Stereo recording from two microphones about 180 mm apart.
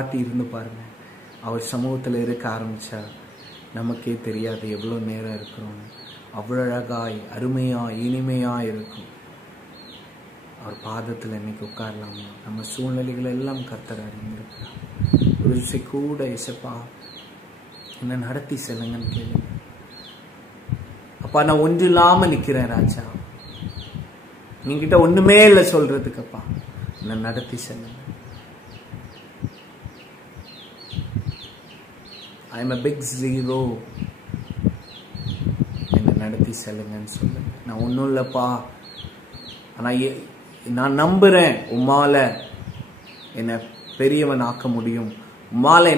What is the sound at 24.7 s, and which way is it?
Speech, 15° left (ahead or behind).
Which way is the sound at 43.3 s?
15° left (ahead or behind).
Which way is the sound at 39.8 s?
15° left (ahead or behind).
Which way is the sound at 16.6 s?
15° left (ahead or behind).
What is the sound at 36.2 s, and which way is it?
Speech, 15° left (ahead or behind).